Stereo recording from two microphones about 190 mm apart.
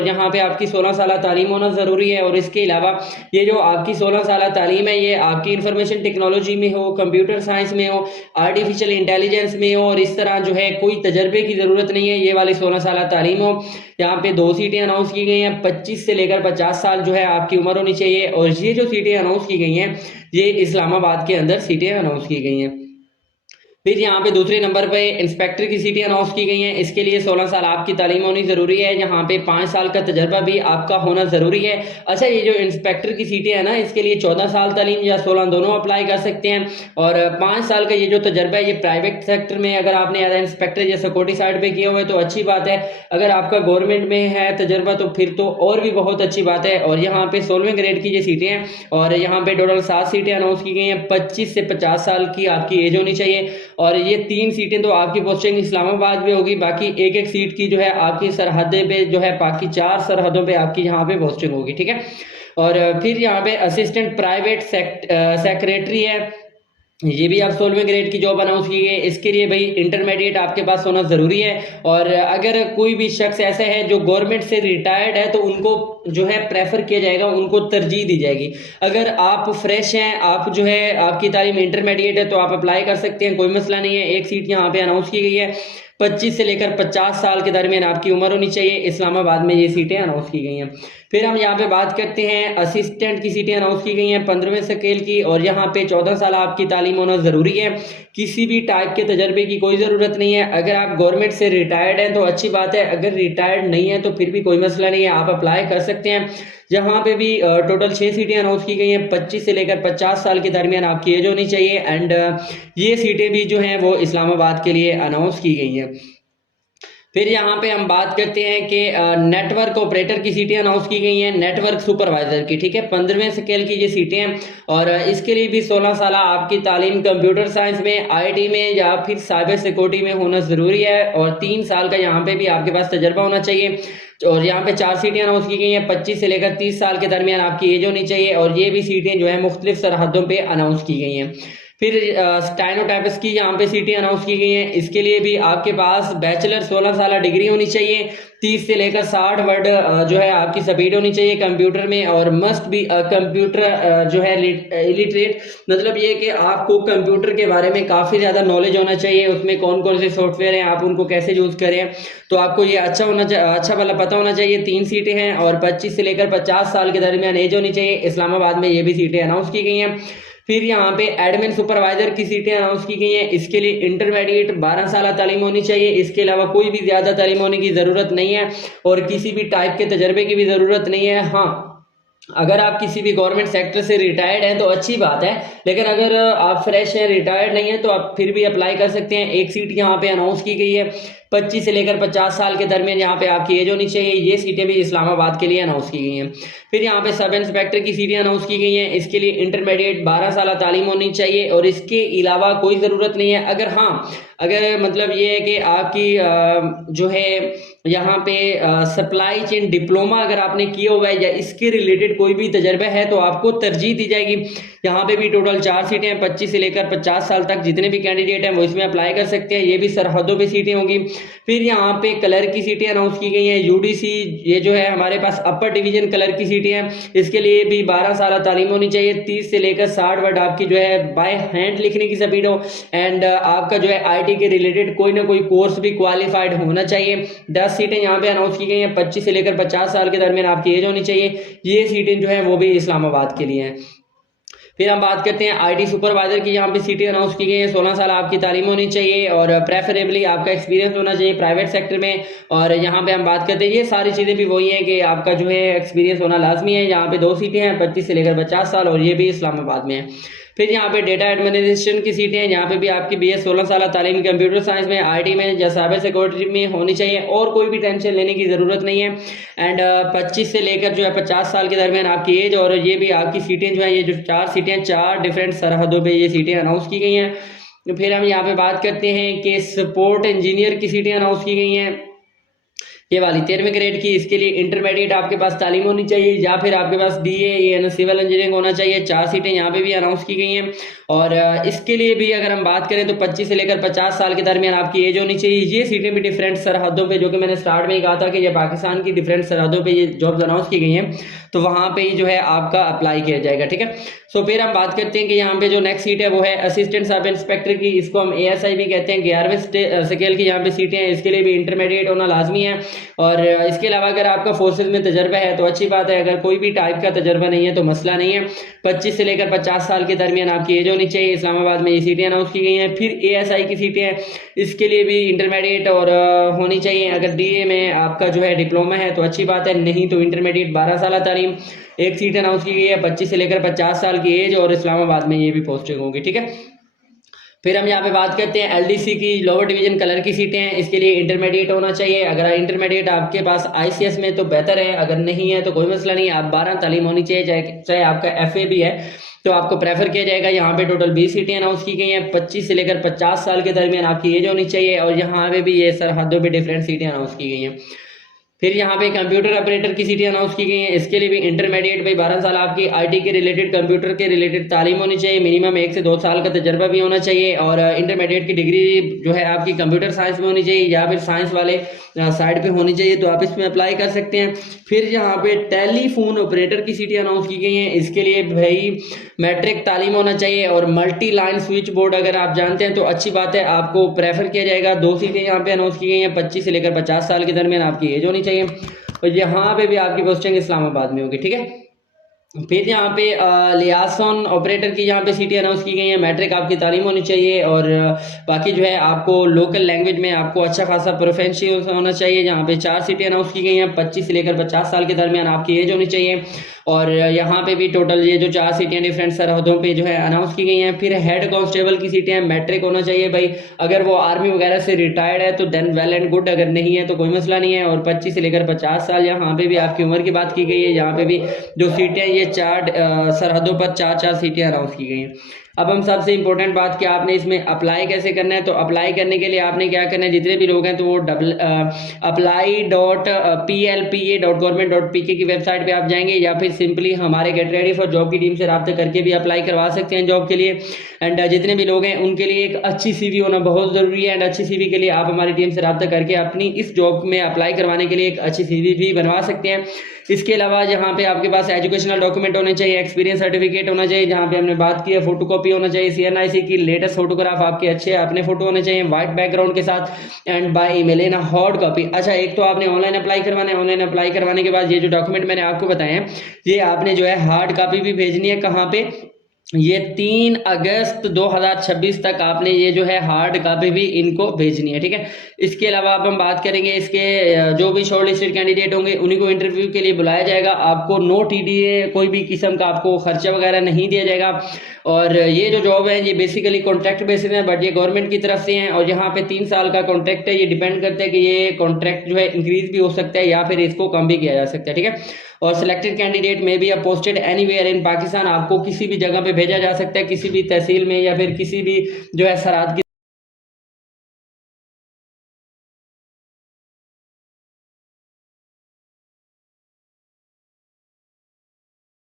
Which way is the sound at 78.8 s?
35° left (ahead or behind).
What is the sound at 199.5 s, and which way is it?
Speech, 35° left (ahead or behind).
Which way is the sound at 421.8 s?
60° left (ahead or behind).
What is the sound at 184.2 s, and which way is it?
A man's voice, 30° left (ahead or behind).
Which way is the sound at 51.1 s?
30° left (ahead or behind).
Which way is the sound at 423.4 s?
35° left (ahead or behind).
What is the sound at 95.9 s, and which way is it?
Speech, 35° left (ahead or behind).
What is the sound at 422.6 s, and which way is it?
Speech, 55° left (ahead or behind).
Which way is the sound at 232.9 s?
35° left (ahead or behind).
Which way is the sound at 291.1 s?
35° left (ahead or behind).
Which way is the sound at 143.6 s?
35° left (ahead or behind).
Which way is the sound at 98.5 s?
60° left (ahead or behind).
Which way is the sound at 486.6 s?
35° left (ahead or behind).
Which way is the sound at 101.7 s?
35° left (ahead or behind).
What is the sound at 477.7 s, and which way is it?
Speech, 35° left (ahead or behind).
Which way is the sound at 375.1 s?
55° left (ahead or behind).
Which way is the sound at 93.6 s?
35° left (ahead or behind).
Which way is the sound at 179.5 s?
35° left (ahead or behind).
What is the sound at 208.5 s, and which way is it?
Speech, 40° left (ahead or behind).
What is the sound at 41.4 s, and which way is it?
A man's voice, 30° left (ahead or behind).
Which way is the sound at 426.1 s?
60° left (ahead or behind).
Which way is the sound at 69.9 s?
45° left (ahead or behind).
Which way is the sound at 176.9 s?
35° left (ahead or behind).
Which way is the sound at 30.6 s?
35° left (ahead or behind).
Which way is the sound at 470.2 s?
30° left (ahead or behind).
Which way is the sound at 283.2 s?
35° left (ahead or behind).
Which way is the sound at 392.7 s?
40° left (ahead or behind).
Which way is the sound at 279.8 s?
35° left (ahead or behind).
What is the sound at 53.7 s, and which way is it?
A man's voice, 30° left (ahead or behind).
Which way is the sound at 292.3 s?
55° left (ahead or behind).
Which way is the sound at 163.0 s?
35° left (ahead or behind).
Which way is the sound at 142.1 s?
35° left (ahead or behind).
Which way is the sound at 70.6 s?
30° left (ahead or behind).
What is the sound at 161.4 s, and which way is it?
Speech, 35° left (ahead or behind).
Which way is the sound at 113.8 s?
35° left (ahead or behind).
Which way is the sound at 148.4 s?
30° left (ahead or behind).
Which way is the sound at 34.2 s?
30° left (ahead or behind).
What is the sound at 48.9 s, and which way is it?
A man's voice, 35° left (ahead or behind).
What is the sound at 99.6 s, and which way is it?
Speech, 35° left (ahead or behind).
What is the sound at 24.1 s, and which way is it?
A man's voice, 30° left (ahead or behind).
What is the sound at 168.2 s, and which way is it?
A man's voice, 35° left (ahead or behind).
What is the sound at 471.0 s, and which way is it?
Speech, 30° left (ahead or behind).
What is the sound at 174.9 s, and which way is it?
A man's voice, 35° left (ahead or behind).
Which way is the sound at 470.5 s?
55° left (ahead or behind).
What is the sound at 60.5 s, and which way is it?
Speech, 45° left (ahead or behind).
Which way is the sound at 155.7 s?
50° left (ahead or behind).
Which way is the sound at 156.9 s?
50° left (ahead or behind).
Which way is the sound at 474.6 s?
55° left (ahead or behind).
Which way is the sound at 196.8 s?
35° left (ahead or behind).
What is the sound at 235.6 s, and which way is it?
Speech, 35° left (ahead or behind).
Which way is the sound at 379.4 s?
35° left (ahead or behind).